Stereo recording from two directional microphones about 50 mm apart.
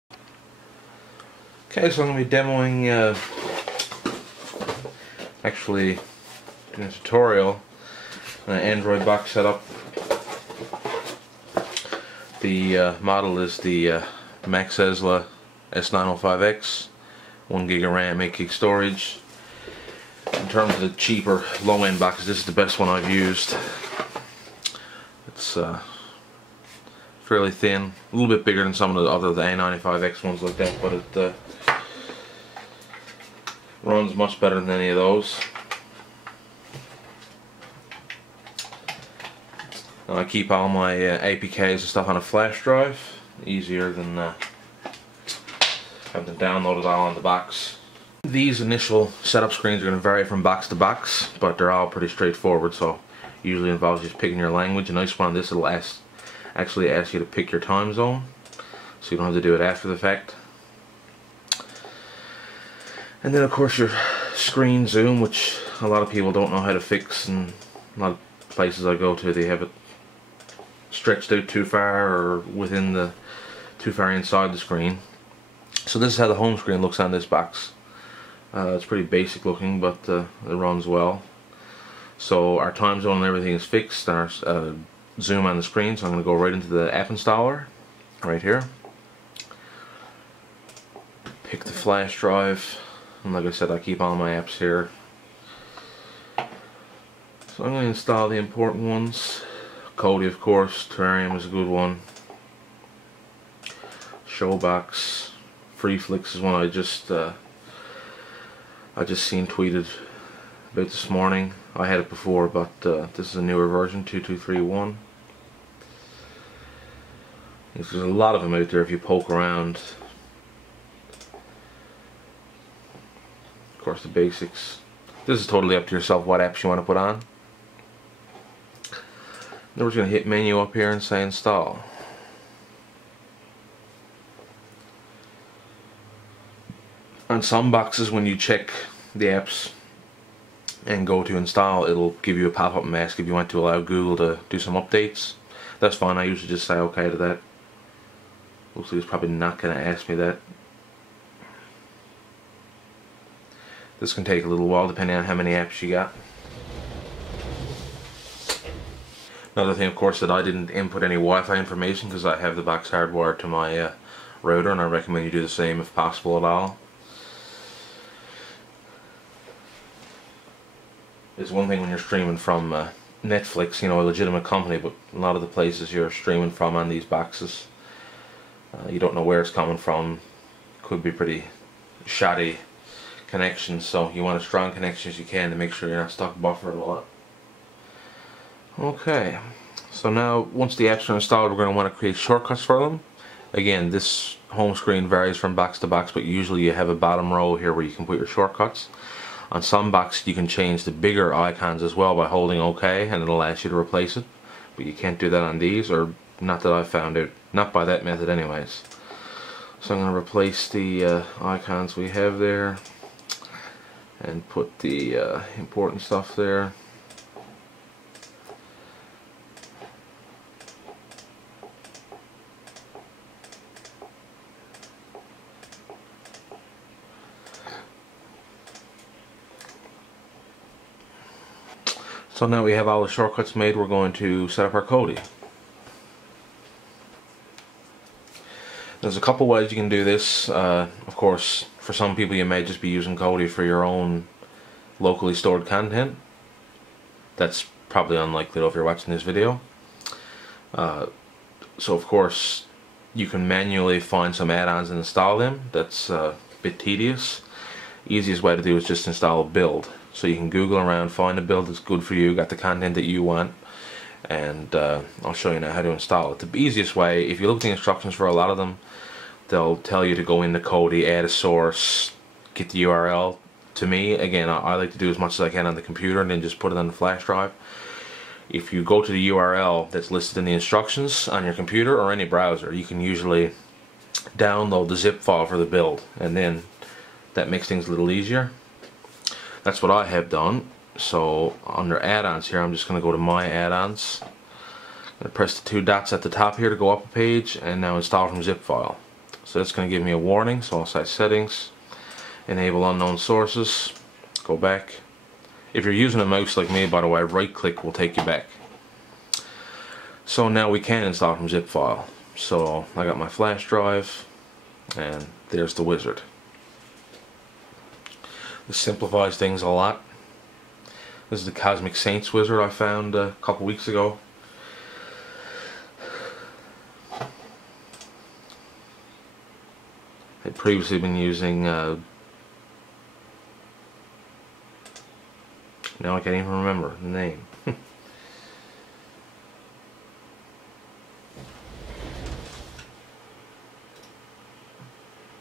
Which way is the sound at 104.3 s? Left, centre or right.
Centre.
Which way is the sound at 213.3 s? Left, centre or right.
Left.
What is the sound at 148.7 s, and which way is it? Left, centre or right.
Speech, left.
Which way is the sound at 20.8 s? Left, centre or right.
Left.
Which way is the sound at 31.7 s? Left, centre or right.
Centre.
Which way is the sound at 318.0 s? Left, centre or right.
Left.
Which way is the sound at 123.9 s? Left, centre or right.
Left.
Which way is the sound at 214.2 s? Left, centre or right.
Left.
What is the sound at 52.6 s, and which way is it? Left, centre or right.
Speech, left.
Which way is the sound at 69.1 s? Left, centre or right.
Left.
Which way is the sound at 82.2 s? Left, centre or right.
Left.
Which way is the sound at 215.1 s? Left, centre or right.
Left.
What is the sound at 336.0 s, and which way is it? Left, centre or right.
Speech, left.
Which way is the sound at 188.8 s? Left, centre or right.
Left.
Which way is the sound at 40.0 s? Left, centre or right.
Left.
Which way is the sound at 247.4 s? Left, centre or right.
Left.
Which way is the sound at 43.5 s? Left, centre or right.
Centre.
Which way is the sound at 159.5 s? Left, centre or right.
Left.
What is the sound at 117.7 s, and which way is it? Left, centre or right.
Speech, left.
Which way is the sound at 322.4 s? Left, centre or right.
Left.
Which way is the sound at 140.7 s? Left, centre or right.
Left.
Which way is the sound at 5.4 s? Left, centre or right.
Left.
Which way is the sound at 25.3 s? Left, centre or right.
Left.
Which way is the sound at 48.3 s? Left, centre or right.
Left.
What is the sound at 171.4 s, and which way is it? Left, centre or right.
Speech, centre.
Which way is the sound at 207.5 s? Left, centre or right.
Left.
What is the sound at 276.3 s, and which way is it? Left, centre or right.
Speech, left.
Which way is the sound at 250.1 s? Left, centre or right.
Left.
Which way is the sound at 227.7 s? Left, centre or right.
Left.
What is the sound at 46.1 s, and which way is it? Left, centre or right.
Speech, centre.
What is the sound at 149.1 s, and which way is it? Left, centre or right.
Speech, left.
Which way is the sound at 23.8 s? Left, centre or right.
Centre.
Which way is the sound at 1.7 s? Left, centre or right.
Left.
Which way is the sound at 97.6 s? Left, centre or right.
Left.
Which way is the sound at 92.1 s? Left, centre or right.
Left.